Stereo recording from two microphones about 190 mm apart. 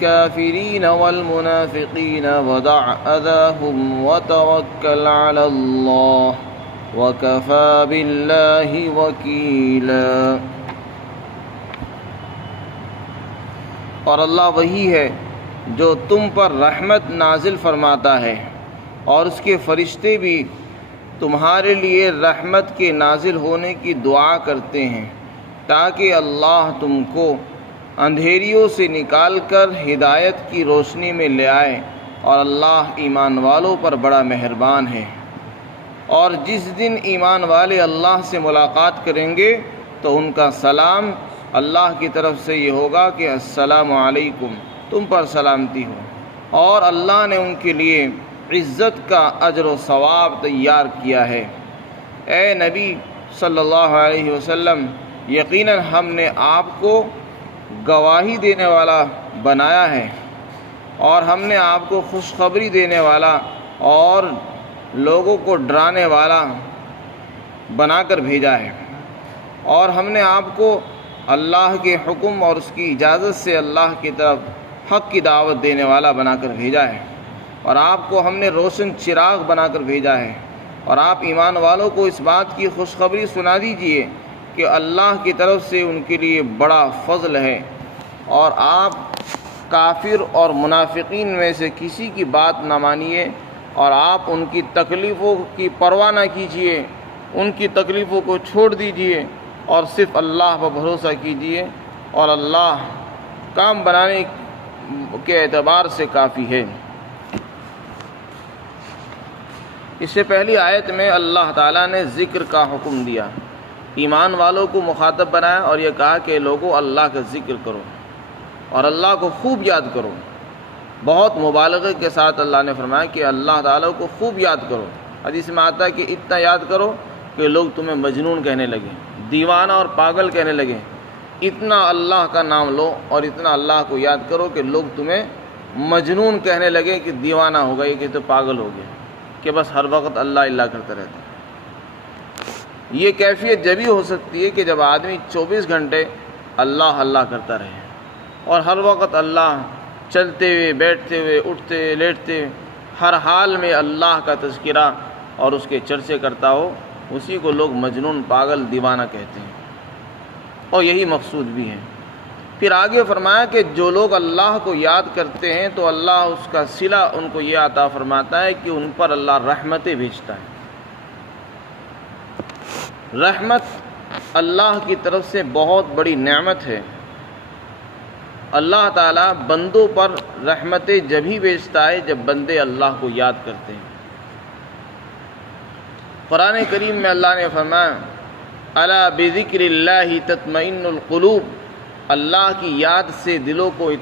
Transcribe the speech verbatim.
الكافرين والمنافقين ودع أذاهم وتوكل على الله وكفى بالله وكيلا। और अल्लाह वही है जो तुम पर रहमत नाजिल फरमाता है और उसके फ़रिश्ते भी तुम्हारे लिए रहमत के नाजिल होने की दुआ करते हैं ताकि अल्लाह तुमको अंधेरियों से निकालकर हिदायत की रोशनी में ले आए, और अल्लाह ईमान वालों पर बड़ा मेहरबान है। और जिस दिन ईमान वाले अल्लाह से मुलाकात करेंगे तो उनका सलाम अल्लाह की तरफ से ये होगा कि अस्सलामु अलैकुम, तुम पर सलामती हो। और अल्लाह ने उनके लिए इज़्ज़त का अजर व सवाब तैयार किया है। ए नबी सल्लल्लाहु अलैहि वसल्लम, यकीनन हमने आपको गवाही देने वाला बनाया है और हमने आपको खुशखबरी देने वाला और लोगों को डराने वाला बनाकर भेजा है। और हमने आपको अल्लाह के हुक्म और उसकी इजाज़त से अल्लाह की तरफ हक़ की दावत देने वाला बनाकर भेजा है। और आपको हमने रोशन चिराग बनाकर भेजा है। और आप ईमान वालों को इस बात की खुशखबरी सुना दीजिए कि अल्लाह की तरफ से उनके लिए बड़ा फ़ज़ल है। और आप काफिर और मुनाफिकीन में से किसी की बात ना मानिए और आप उनकी तकलीफ़ों की परवाह ना कीजिए, उनकी तकलीफ़ों को छोड़ दीजिए और सिर्फ़ अल्लाह पर भरोसा कीजिए, और अल्लाह काम बनाने के एतबार से काफ़ी है। इससे पहली आयत में अल्लाह ताला ने ज़िक्र का हुक्म दिया, ईमान वालों को मुखातब बनाया और ये कहा कि लोगों अल्लाह का ज़िक्र करो और अल्लाह को खूब याद करो। बहुत मुबालगे के साथ अल्लाह ने फरमाया कि अल्लाह ताला को खूब याद करो। हदीस में आता है कि इतना याद करो कि लोग तुम्हें मजनून कहने लगे, दीवाना और पागल कहने लगे। इतना अल्लाह का नाम लो और इतना अल्लाह को याद करो कि लोग तुम्हें मजनून कहने लगे कि दीवाना हो गया, कि तो पागल हो गया, कि बस हर वक्त अल्लाह अल्लाह करता रहता है। ये कैफियत जब ही हो सकती है कि जब आदमी चौबीस घंटे अल्लाह अल्लाह करता रहे और हर वक्त अल्लाह, चलते हुए, बैठते हुए, उठते, लेटते, हर हाल में अल्लाह का तज़किरा और उसके चर्चे करता हो। उसी को लोग मजनून, पागल, दीवाना कहते हैं और यही मकसूद भी है। फिर आगे फरमाया कि जो लोग अल्लाह को याद करते हैं तो अल्लाह उसका सिला उनको ये अता फरमाता है कि उन पर अल्लाह रहमतें भेजता है। रहमत अल्लाह की तरफ से बहुत बड़ी नेमत है। अल्लाह ताला बंदों पर रहमतें जब ही भेजता है जब बंदे अल्लाह को याद करते हैं। कुरान करीम में अल्लाह ने फरमाया, अला बिज़िक्रिल्लाहि तत्मइन्नुल क़ुलूब, अल्लाह की याद से दिलों को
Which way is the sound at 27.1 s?
90° left.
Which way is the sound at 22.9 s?
85° left.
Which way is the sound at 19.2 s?
90° left.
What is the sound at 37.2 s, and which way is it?
A man's voice, 90° left.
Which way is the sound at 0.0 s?
90° left.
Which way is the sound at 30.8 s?
80° left.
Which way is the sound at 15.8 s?
90° left.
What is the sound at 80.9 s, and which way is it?
A man's voice, 90° left.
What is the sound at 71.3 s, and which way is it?
A man's voice, 90° left.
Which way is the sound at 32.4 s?
90° left.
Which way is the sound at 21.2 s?
90° left.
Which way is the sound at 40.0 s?
90° left.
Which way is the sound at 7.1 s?
90° left.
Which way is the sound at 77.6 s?
90° left.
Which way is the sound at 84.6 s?
90° left.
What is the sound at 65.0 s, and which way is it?
A man's voice, 90° left.